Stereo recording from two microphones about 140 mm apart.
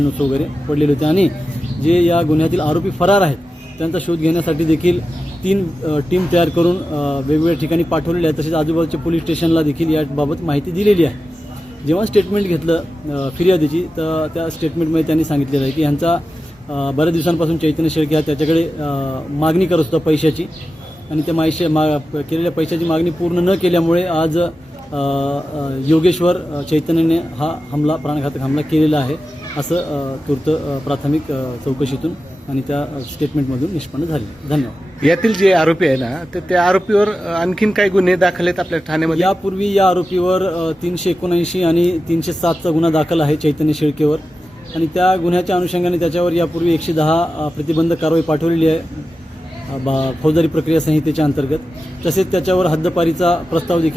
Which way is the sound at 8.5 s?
5° left (ahead or behind).